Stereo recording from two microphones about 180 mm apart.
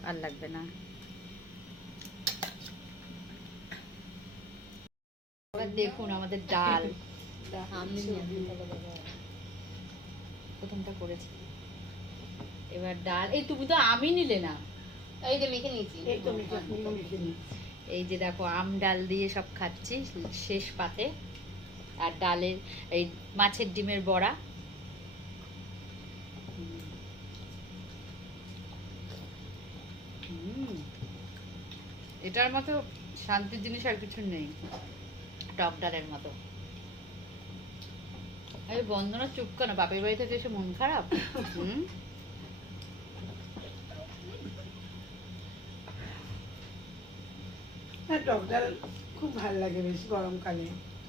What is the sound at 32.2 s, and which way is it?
A woman's voice, 15° right (ahead or behind).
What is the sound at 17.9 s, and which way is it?
A woman's voice, 5° right (ahead or behind).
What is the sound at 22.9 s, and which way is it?
A woman's voice, 10° right (ahead or behind).